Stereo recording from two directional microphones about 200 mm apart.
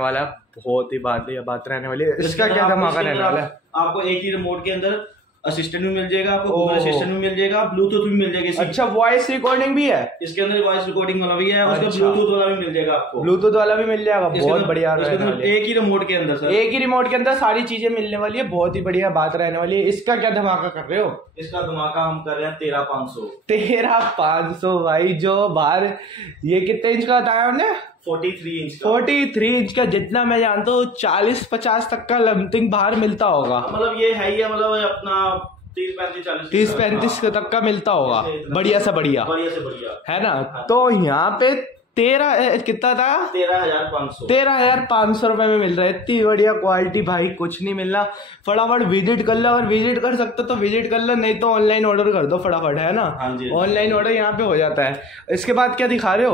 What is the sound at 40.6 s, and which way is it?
A man's voice, 15° left (ahead or behind).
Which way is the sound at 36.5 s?
35° left (ahead or behind).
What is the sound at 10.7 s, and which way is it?
A man's voice, 55° left (ahead or behind).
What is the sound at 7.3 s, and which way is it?
A man's voice, 55° left (ahead or behind).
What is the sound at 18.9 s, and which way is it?
Speech, 15° right (ahead or behind).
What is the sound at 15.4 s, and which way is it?
A man's voice, 60° left (ahead or behind).